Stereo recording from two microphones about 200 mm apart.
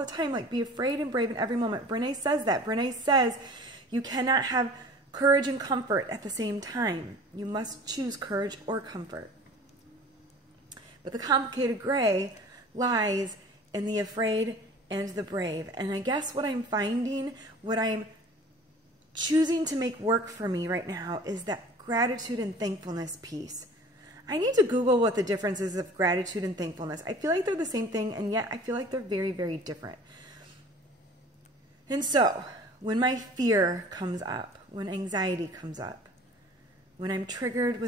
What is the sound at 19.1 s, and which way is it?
A woman's voice, 20° right (ahead or behind).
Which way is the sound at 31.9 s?
20° right (ahead or behind).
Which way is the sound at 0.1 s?
20° right (ahead or behind).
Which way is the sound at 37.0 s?
20° right (ahead or behind).